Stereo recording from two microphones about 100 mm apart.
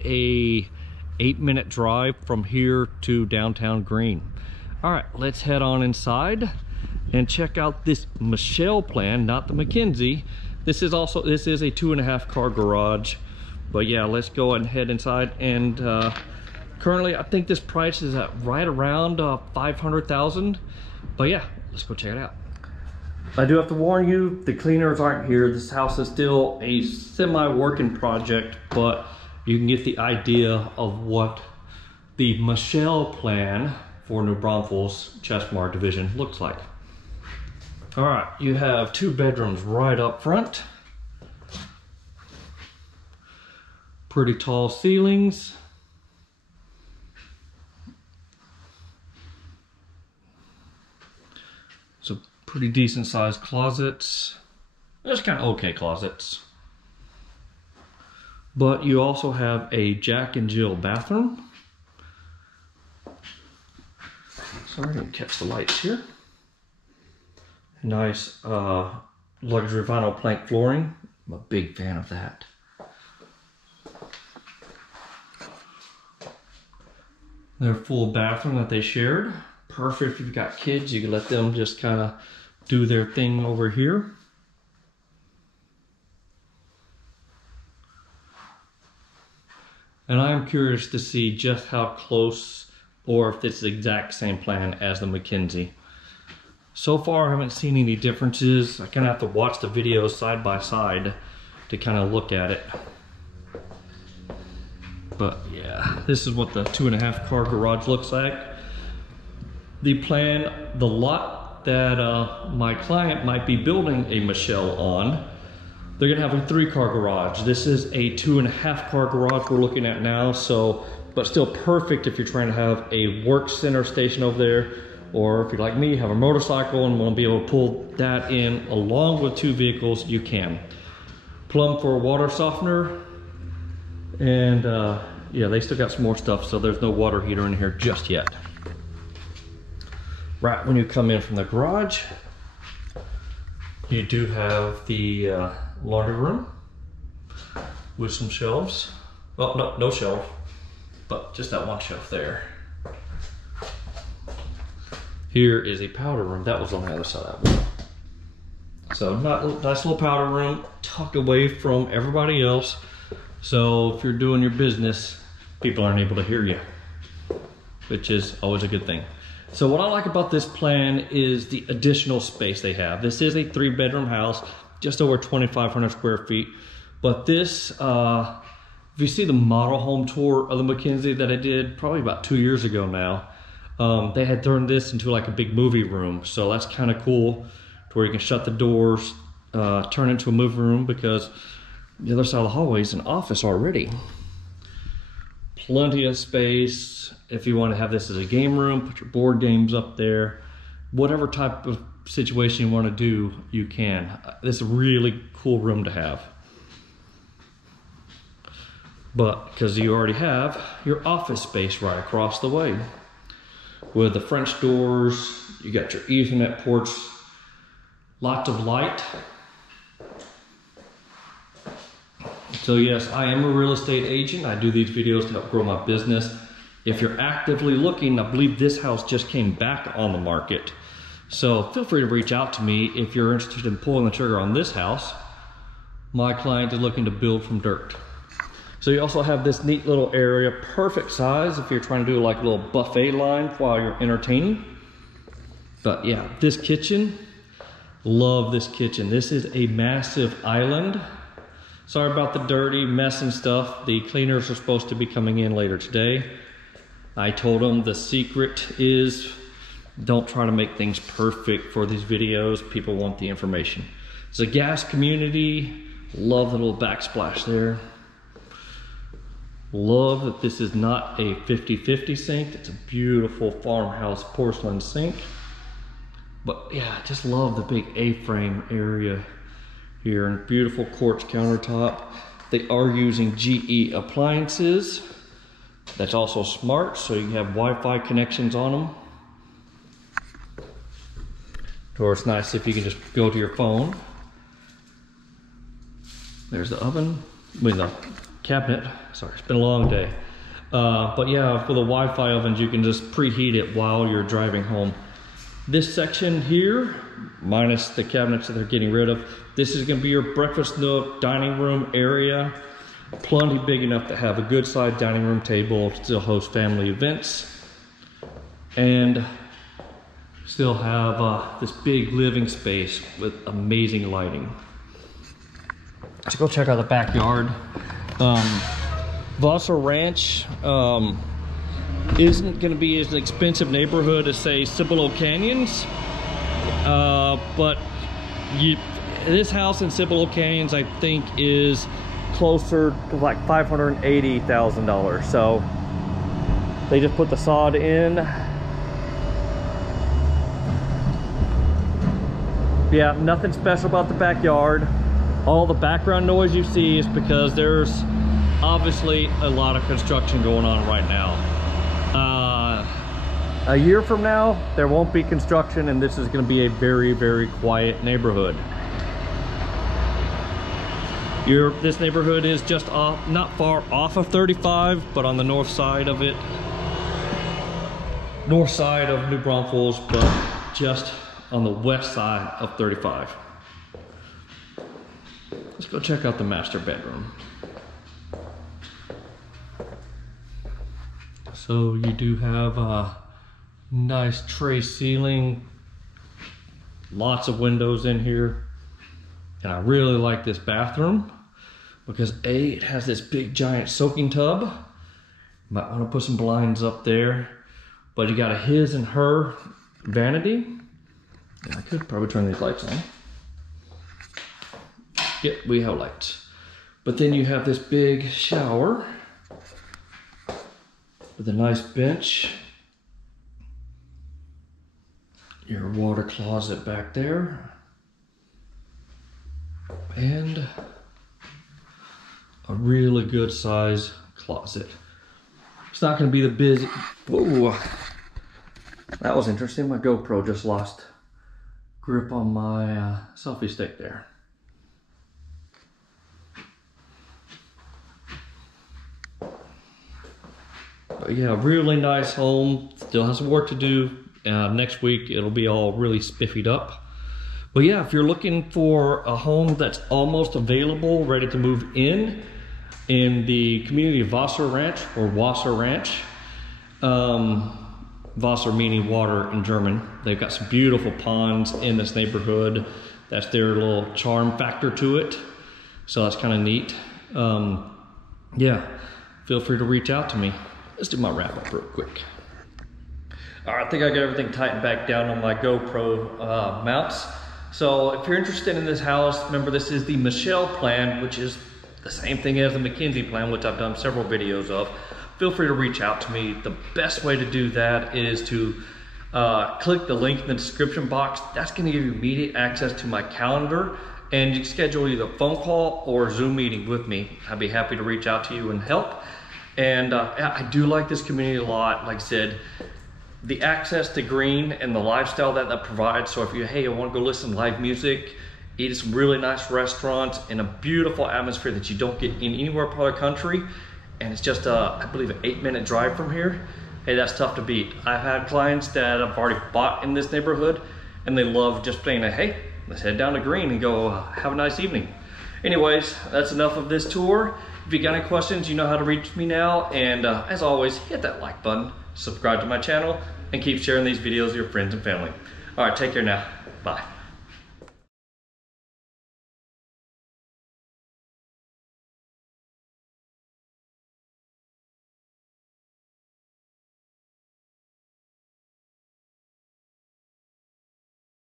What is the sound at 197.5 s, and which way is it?
Speech, 20° right (ahead or behind).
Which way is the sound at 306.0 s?
55° left (ahead or behind).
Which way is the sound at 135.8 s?
20° right (ahead or behind).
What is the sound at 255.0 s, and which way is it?
Speech, 55° left (ahead or behind).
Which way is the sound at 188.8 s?
50° left (ahead or behind).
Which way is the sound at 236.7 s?
20° right (ahead or behind).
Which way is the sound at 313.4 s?
55° left (ahead or behind).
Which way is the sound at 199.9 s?
50° left (ahead or behind).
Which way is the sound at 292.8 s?
20° right (ahead or behind).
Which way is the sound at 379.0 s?
20° right (ahead or behind).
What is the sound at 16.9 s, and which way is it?
Speech, 20° right (ahead or behind).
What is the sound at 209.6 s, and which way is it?
Speech, 60° left (ahead or behind).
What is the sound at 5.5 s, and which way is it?
Speech, 50° left (ahead or behind).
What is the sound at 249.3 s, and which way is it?
Speech, 70° left (ahead or behind).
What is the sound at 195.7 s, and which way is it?
Speech, 55° left (ahead or behind).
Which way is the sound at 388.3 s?
10° right (ahead or behind).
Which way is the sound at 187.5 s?
55° left (ahead or behind).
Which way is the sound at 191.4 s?
55° left (ahead or behind).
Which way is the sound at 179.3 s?
20° right (ahead or behind).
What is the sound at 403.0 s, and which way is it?
Speech, 20° right (ahead or behind).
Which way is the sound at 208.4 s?
55° left (ahead or behind).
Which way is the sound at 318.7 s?
50° left (ahead or behind).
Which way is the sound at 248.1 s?
45° left (ahead or behind).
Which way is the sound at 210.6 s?
20° right (ahead or behind).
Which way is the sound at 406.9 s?
20° right (ahead or behind).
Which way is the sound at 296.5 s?
20° right (ahead or behind).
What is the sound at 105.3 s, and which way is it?
Speech, 20° right (ahead or behind).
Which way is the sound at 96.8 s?
20° right (ahead or behind).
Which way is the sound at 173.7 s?
50° left (ahead or behind).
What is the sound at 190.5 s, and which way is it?
Speech, 55° left (ahead or behind).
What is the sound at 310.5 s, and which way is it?
Speech, 20° right (ahead or behind).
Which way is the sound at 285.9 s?
20° right (ahead or behind).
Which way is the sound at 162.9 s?
20° right (ahead or behind).